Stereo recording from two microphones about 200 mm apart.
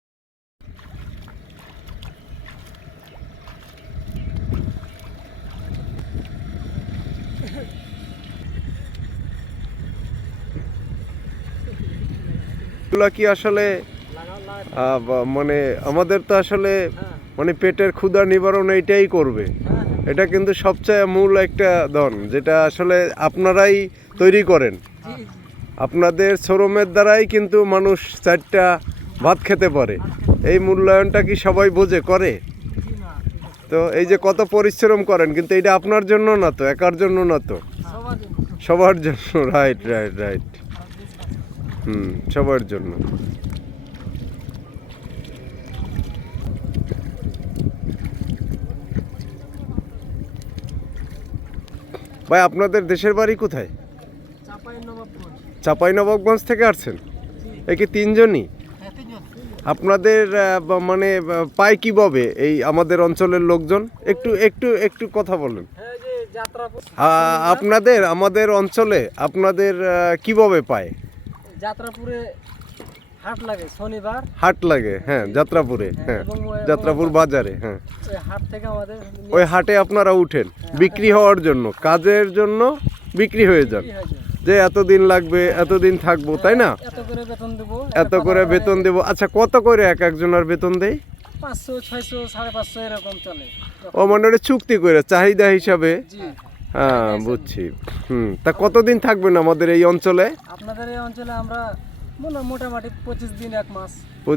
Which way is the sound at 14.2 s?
10° left (ahead or behind).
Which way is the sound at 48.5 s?
55° right (ahead or behind).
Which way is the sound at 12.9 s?
5° right (ahead or behind).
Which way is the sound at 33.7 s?
5° right (ahead or behind).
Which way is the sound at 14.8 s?
5° right (ahead or behind).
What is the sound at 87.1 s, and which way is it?
A man's voice, 25° left (ahead or behind).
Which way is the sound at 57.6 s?
5° right (ahead or behind).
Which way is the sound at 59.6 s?
5° right (ahead or behind).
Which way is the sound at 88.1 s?
5° right (ahead or behind).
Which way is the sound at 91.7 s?
15° left (ahead or behind).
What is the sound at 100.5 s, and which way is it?
Speech, 5° left (ahead or behind).